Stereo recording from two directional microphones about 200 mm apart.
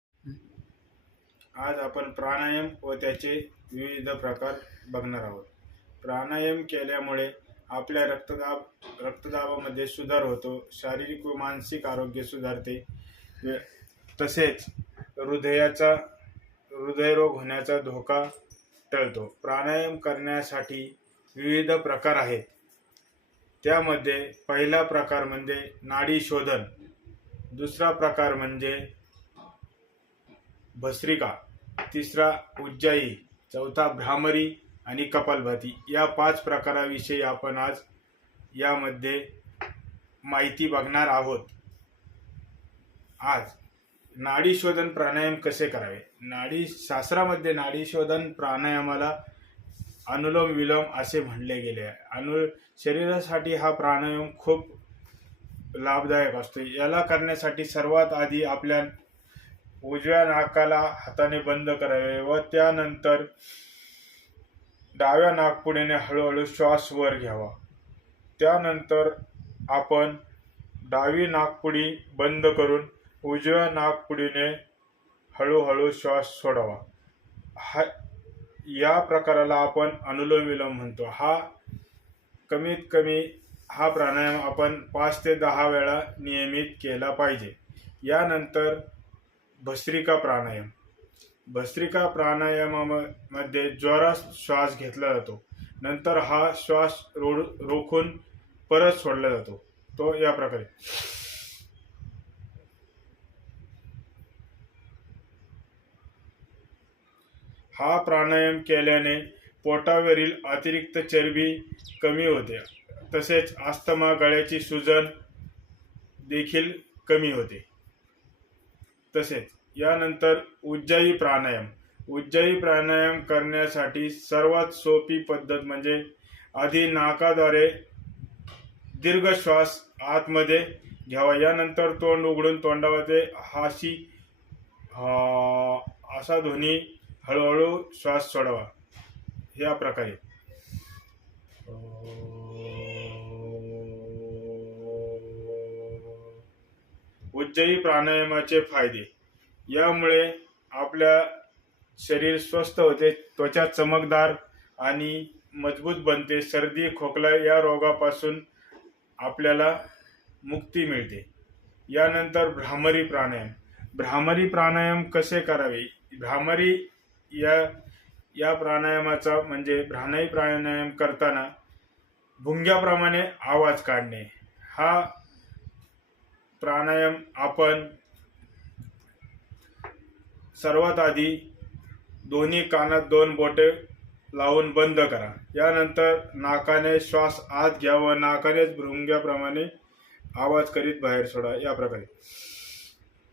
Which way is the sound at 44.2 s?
25° right (ahead or behind).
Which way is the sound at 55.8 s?
15° right (ahead or behind).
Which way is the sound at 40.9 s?
20° right (ahead or behind).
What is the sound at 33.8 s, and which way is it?
Speech, 20° right (ahead or behind).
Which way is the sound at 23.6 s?
15° right (ahead or behind).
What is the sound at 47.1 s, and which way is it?
Speech, 15° right (ahead or behind).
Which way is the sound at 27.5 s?
20° right (ahead or behind).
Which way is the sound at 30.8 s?
20° right (ahead or behind).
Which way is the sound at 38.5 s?
20° right (ahead or behind).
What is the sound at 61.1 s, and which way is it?
Speech, 10° right (ahead or behind).